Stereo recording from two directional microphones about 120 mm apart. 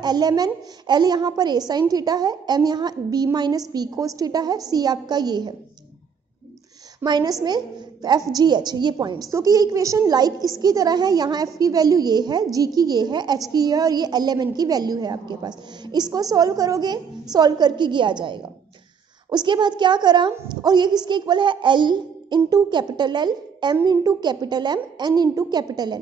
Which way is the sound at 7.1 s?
35° right (ahead or behind).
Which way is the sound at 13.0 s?
35° right (ahead or behind).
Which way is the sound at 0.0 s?
35° right (ahead or behind).